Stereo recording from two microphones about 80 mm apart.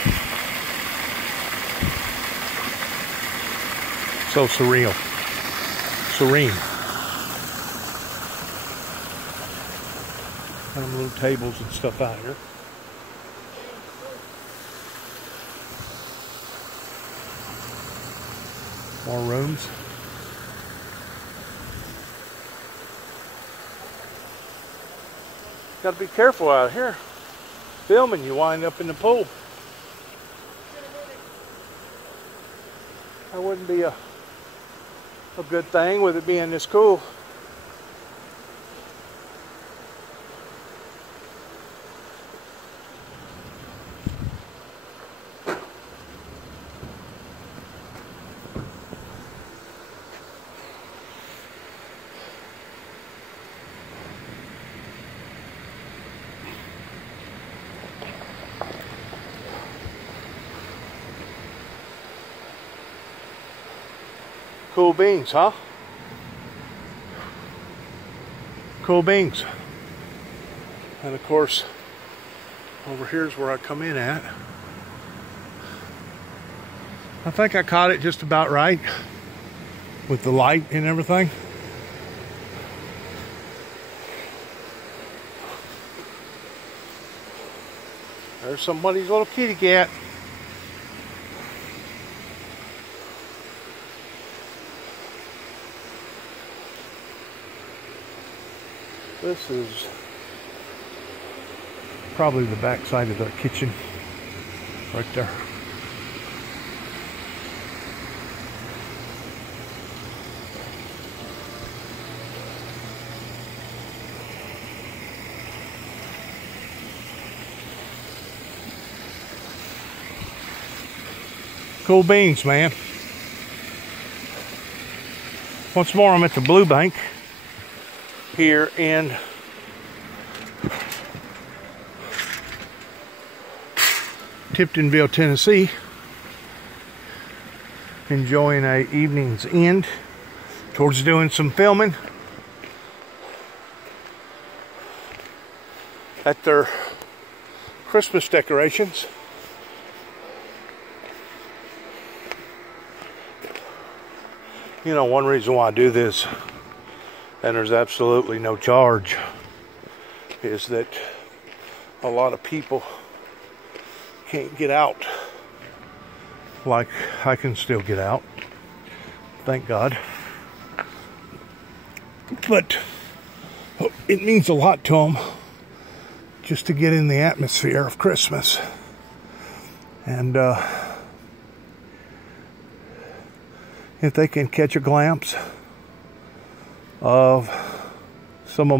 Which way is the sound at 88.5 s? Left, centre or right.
Left.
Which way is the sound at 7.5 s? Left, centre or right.
Right.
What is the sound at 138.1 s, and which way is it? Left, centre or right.
Speech, left.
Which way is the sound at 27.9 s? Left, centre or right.
Left.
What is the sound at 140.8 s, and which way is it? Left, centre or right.
Speech, left.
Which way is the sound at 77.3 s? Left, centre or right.
Centre.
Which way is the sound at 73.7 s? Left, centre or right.
Left.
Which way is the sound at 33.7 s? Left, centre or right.
Left.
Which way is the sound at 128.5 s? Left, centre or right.
Left.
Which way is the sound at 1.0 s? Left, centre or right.
Centre.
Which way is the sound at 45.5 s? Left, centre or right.
Centre.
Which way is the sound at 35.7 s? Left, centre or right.
Left.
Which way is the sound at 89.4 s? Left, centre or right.
Left.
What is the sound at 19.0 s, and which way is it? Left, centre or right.
Speech, left.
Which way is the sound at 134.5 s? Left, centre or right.
Left.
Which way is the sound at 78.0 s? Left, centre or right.
Left.